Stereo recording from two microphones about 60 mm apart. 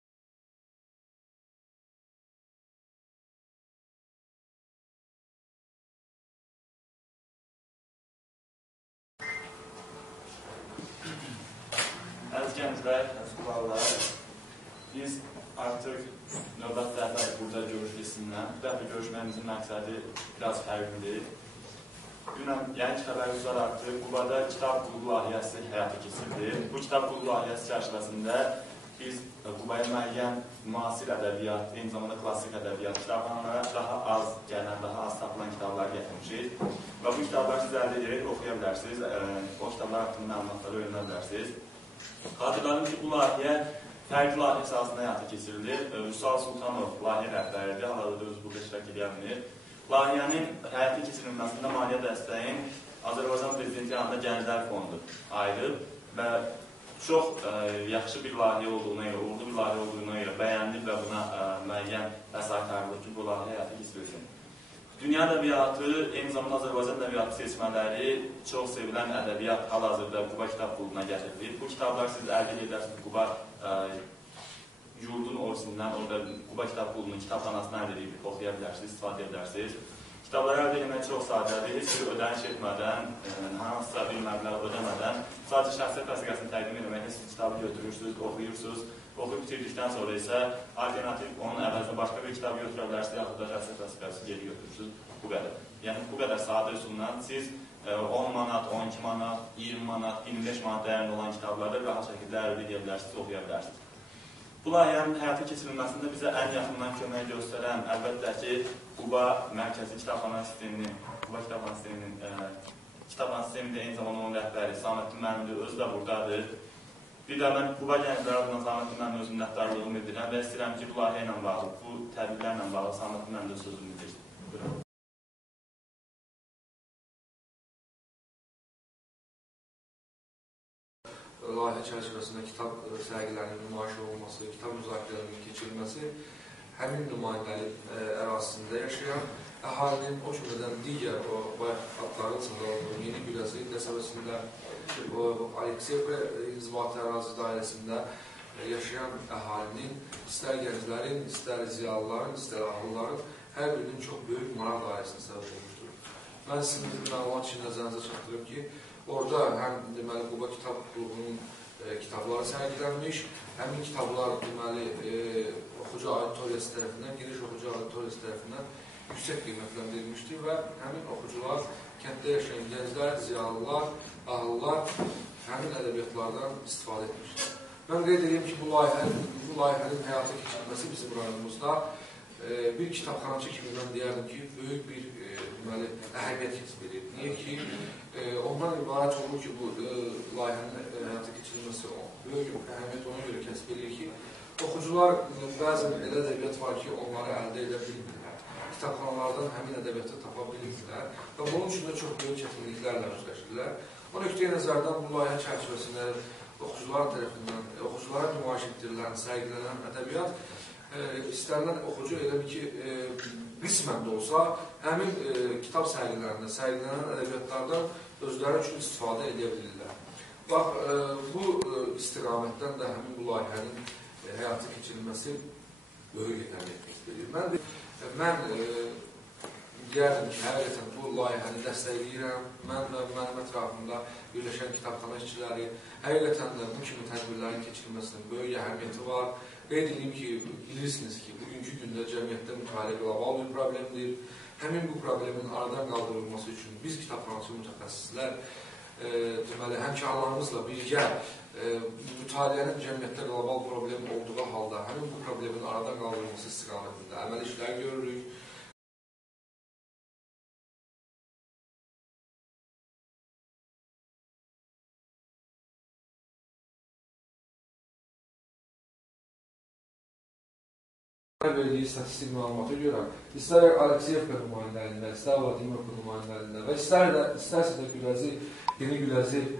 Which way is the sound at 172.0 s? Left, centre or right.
Centre.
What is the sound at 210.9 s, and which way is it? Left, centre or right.
A man's voice, centre.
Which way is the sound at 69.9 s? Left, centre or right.
Centre.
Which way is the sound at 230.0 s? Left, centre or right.
Centre.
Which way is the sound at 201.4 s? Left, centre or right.
Centre.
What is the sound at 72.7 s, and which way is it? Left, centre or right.
A man's voice, centre.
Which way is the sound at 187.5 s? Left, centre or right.
Centre.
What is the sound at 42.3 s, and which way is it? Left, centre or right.
A man's voice, centre.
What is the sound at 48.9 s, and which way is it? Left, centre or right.
A man's voice, centre.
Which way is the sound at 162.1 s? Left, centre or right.
Centre.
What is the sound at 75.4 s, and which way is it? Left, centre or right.
A man's voice, centre.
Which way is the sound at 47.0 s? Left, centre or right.
Centre.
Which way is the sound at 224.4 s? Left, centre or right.
Centre.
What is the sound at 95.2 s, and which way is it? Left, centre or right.
A man's voice, centre.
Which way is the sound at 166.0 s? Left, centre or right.
Centre.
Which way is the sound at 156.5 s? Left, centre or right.
Centre.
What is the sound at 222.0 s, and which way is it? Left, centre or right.
A man's voice, centre.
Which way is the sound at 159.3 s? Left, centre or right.
Centre.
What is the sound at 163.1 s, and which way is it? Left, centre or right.
A man's voice, centre.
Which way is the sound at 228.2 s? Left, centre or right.
Centre.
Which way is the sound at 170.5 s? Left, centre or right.
Centre.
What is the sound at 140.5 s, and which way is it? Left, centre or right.
Speech, centre.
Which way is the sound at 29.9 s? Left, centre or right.
Centre.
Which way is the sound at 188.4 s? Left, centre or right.
Centre.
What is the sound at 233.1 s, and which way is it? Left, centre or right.
A man's voice, centre.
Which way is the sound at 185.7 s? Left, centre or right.
Centre.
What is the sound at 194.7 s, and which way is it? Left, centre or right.
A man's voice, centre.